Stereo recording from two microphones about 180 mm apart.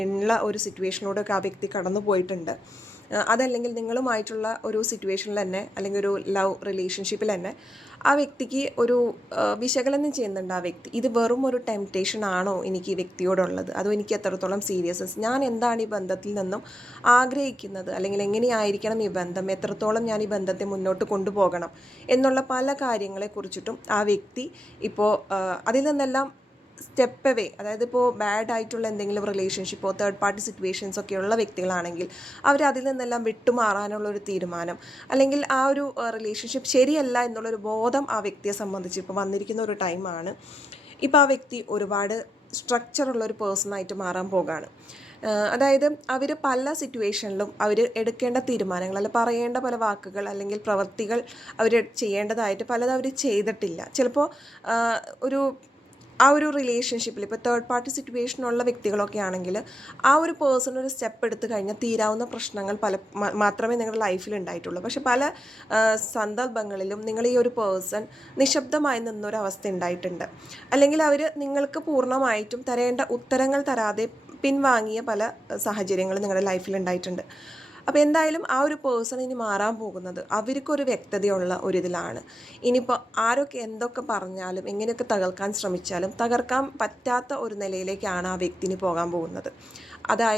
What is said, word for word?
ഉള്ള ഒരു സിറ്റുവേഷനിലൂടെയൊക്കെ ആ വ്യക്തി കടന്നു പോയിട്ടുണ്ട്. അതല്ലെങ്കിൽ നിങ്ങളുമായിട്ടുള്ള ഒരു സിറ്റുവേഷനിൽ തന്നെ അല്ലെങ്കിൽ ഒരു ലവ് റിലേഷൻഷിപ്പിൽ തന്നെ ആ വ്യക്തിക്ക് ഒരു വിശകലനം ചെയ്യുന്നുണ്ട്. ആ വ്യക്തി ഇത് വെറും ഒരു ടെംപ്റ്റേഷൻ ആണോ എനിക്ക് ഈ വ്യക്തിയോടുള്ളത്, അതോ എനിക്ക് എത്രത്തോളം സീരിയസ്നെസ്, ഞാൻ എന്താണ് ഈ ബന്ധത്തിൽ നിന്നും ആഗ്രഹിക്കുന്നത്, അല്ലെങ്കിൽ എങ്ങനെയായിരിക്കണം ഈ ബന്ധം, എത്രത്തോളം ഞാൻ ഈ ബന്ധത്തെ മുന്നോട്ട് കൊണ്ടുപോകണം എന്നുള്ള പല കാര്യങ്ങളെക്കുറിച്ചിട്ടും ആ വ്യക്തി ഇപ്പോൾ അതിൽ നിന്നെല്ലാം സ്റ്റെപ്പ് അവേ, അതായത് ഇപ്പോൾ ബാഡ് ആയിട്ടുള്ള എന്തെങ്കിലും റിലേഷൻഷിപ്പോ തേർഡ് പാർട്ടി സിറ്റുവേഷൻസ് ഒക്കെ ഉള്ള വ്യക്തികളാണെങ്കിൽ അവർ അതിൽ നിന്നെല്ലാം വിട്ടുമാറാനുള്ളൊരു തീരുമാനം, അല്ലെങ്കിൽ ആ ഒരു റിലേഷൻഷിപ്പ് ശരിയല്ല എന്നുള്ളൊരു ബോധം ആ വ്യക്തിയെ സംബന്ധിച്ച് ഇപ്പോൾ വന്നിരിക്കുന്ന ഒരു ടൈമാണ്. ഇപ്പോൾ ആ വ്യക്തി ഒരുപാട് സ്ട്രക്ചറുള്ളൊരു പേഴ്സണായിട്ട് മാറാൻ പോകുകയാണ്. അതായത് അവർ പല സിറ്റുവേഷനിലും അവർ എടുക്കേണ്ട തീരുമാനങ്ങൾ അല്ല പറയേണ്ട പല വാക്കുകൾ അല്ലെങ്കിൽ പ്രവൃത്തികൾ അവർ ചെയ്യേണ്ടതായിട്ട് പലതും അവർ ചെയ്തിട്ടില്ല. ചിലപ്പോൾ ഒരു ആ ഒരു റിലേഷൻഷിപ്പിൽ ഇപ്പോൾ തേർഡ് പാർട്ടി സിറ്റുവേഷനുള്ള വ്യക്തികളൊക്കെ ആണെങ്കിൽ ആ ഒരു പേഴ്സൺ ഒരു സ്റ്റെപ്പ് എടുത്തു കഴിഞ്ഞാൽ തീരാവുന്ന പ്രശ്നങ്ങൾ പല മാത്രമേ നിങ്ങളുടെ ലൈഫിൽ ഉണ്ടായിട്ടുള്ളൂ. പക്ഷെ പല സന്ദർഭങ്ങളിലും നിങ്ങൾ ഈ ഒരു പേഴ്സൺ നിശബ്ദമായി നിന്നൊരവസ്ഥ ഉണ്ടായിട്ടുണ്ട്, അല്ലെങ്കിൽ അവർ നിങ്ങൾക്ക് പൂർണ്ണമായിട്ടും തരേണ്ട ഉത്തരങ്ങൾ തരാതെ പിൻവാങ്ങിയ പല സാഹചര്യങ്ങളും നിങ്ങളുടെ ലൈഫിൽ ഉണ്ടായിട്ടുണ്ട്. അപ്പോൾ എന്തായാലും ആ ഒരു പേഴ്സൺ ഇനി മാറാൻ പോകുന്നത് അവർക്കൊരു വ്യക്തതയുള്ള ഒരിതിലാണ്. ഇനിയിപ്പോൾ ആരൊക്കെ എന്തൊക്കെ പറഞ്ഞാലും എങ്ങനെയൊക്കെ തകർക്കാൻ ശ്രമിച്ചാലും തകർക്കാൻ പറ്റാത്ത ഒരു നിലയിലേക്കാണ് ആ വ്യക്തിന് പോകാൻ പോകുന്നത്. അതായത്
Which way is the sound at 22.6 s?
5° left (ahead or behind).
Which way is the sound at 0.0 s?
Centre (ahead or behind).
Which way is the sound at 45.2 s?
5° right (ahead or behind).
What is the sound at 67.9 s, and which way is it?
A woman's voice, centre (ahead or behind).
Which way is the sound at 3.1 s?
10° left (ahead or behind).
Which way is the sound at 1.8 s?
30° left (ahead or behind).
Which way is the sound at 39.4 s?
30° left (ahead or behind).